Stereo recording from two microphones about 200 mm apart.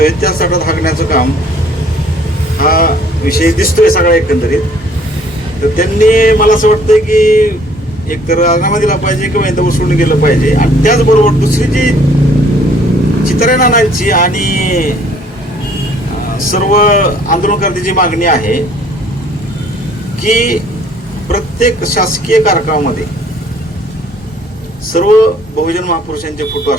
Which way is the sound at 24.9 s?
40° left (ahead or behind).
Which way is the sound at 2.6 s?
45° left (ahead or behind).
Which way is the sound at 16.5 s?
40° left (ahead or behind).